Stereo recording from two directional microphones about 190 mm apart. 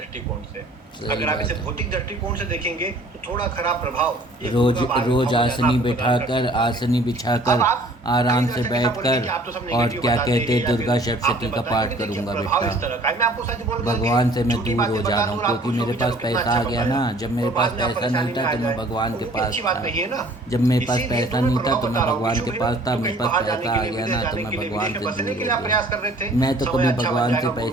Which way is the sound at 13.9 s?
20° left (ahead or behind).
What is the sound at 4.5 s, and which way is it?
A man's voice, 25° left (ahead or behind).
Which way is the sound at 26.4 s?
20° left (ahead or behind).